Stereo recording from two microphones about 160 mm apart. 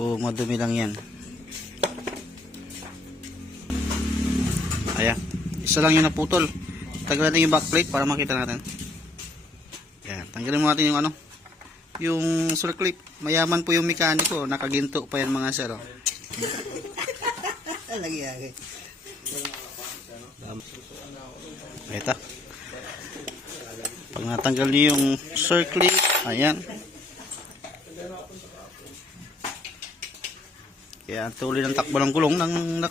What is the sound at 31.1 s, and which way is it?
Speech, centre (ahead or behind).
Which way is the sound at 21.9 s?
10° right (ahead or behind).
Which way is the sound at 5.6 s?
15° right (ahead or behind).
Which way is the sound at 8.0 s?
20° right (ahead or behind).